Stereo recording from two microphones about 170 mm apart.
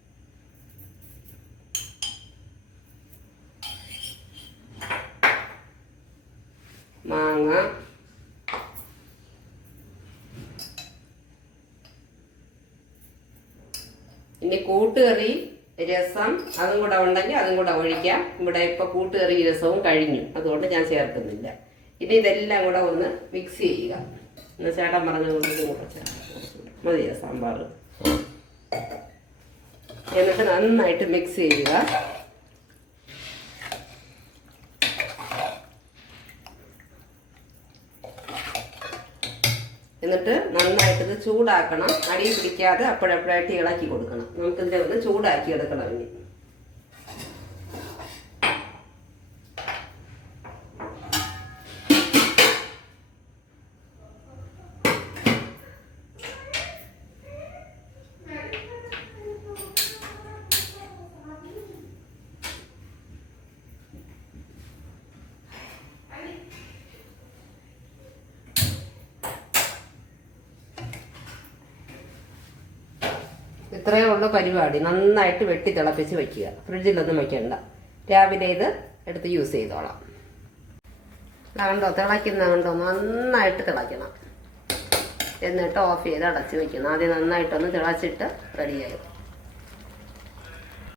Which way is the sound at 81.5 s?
15° right (ahead or behind).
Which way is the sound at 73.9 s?
15° right (ahead or behind).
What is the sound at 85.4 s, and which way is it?
A woman's voice, 10° right (ahead or behind).